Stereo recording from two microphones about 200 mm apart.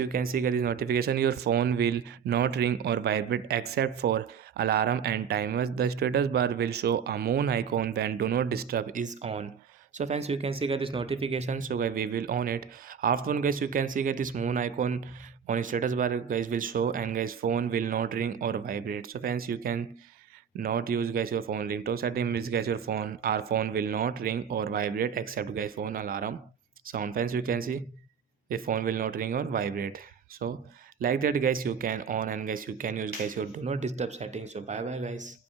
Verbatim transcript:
You can see guys, this notification, your phone will not ring or vibrate except for alarm and timers. The status bar will show a moon icon when do not disturb is on. So friends, you can see guys, this notification, so guys we will on it. After one guys, you can see guys, this moon icon on status bar guys will show, and guys phone will not ring or vibrate. So friends, you can not use guys your phone ringtone setting means guys your phone our phone will not ring or vibrate except guys phone alarm sound. Friends, you can see the phone will not ring or vibrate. So like that guys you can on, and guys you can use guys your do not disturb settings. So bye bye guys.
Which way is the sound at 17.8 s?
45° right (ahead or behind).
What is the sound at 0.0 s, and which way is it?
Speech, 45° right (ahead or behind).